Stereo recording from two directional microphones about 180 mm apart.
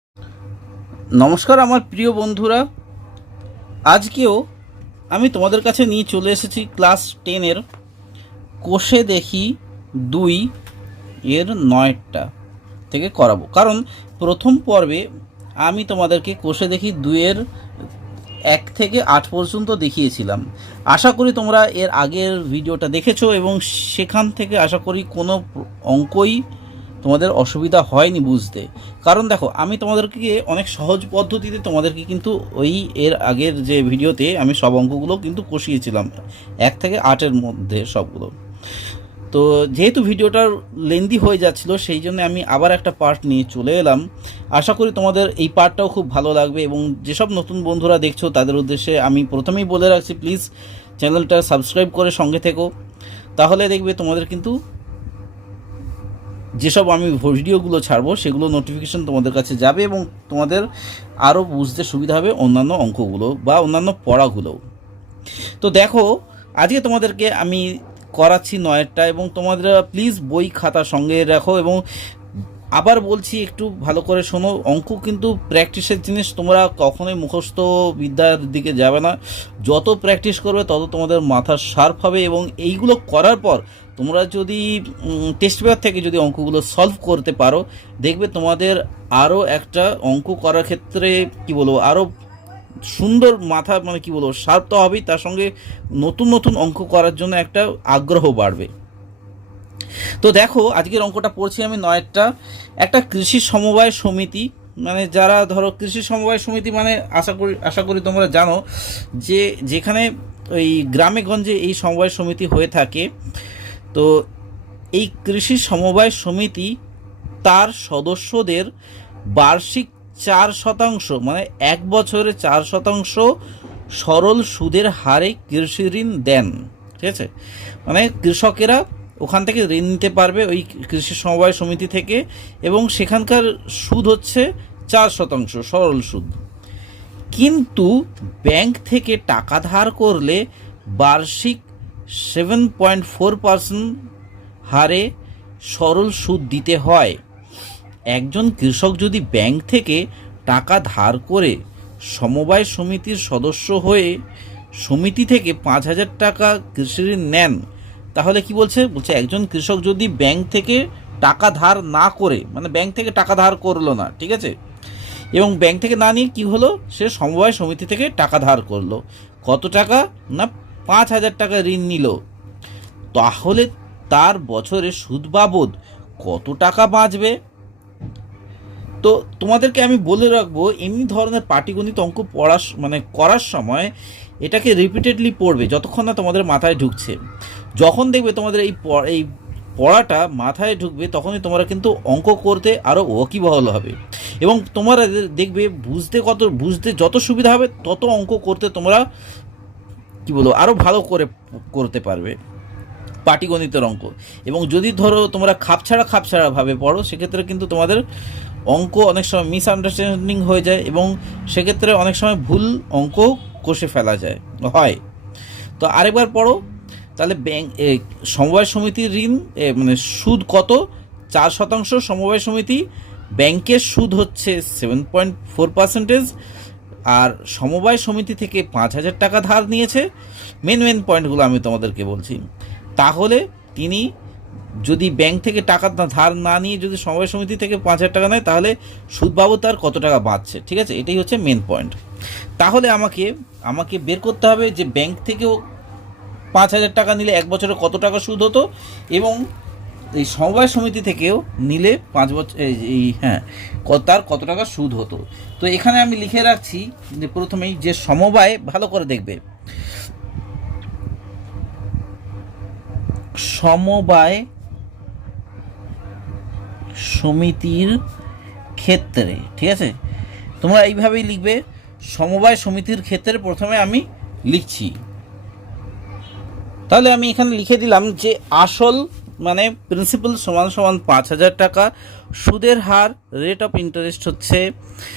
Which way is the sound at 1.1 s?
20° right (ahead or behind).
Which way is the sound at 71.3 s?
40° right (ahead or behind).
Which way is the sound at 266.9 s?
80° right.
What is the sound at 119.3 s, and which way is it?
Speech, 45° right (ahead or behind).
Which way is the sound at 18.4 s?
25° right (ahead or behind).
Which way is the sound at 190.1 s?
45° right (ahead or behind).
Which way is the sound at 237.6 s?
45° right (ahead or behind).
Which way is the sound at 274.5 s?
35° right (ahead or behind).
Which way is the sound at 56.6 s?
45° right (ahead or behind).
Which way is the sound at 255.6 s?
50° right (ahead or behind).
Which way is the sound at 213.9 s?
45° right (ahead or behind).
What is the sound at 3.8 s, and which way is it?
Speech, 25° right (ahead or behind).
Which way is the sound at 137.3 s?
45° right (ahead or behind).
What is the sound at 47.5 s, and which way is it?
Speech, 40° right (ahead or behind).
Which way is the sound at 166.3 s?
40° right (ahead or behind).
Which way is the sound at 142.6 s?
45° right (ahead or behind).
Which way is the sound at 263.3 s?
85° right.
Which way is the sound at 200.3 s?
50° right (ahead or behind).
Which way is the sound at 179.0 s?
40° right (ahead or behind).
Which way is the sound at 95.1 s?
45° right (ahead or behind).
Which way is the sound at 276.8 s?
35° right (ahead or behind).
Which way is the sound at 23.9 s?
40° right (ahead or behind).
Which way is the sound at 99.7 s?
50° right (ahead or behind).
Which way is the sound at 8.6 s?
30° right (ahead or behind).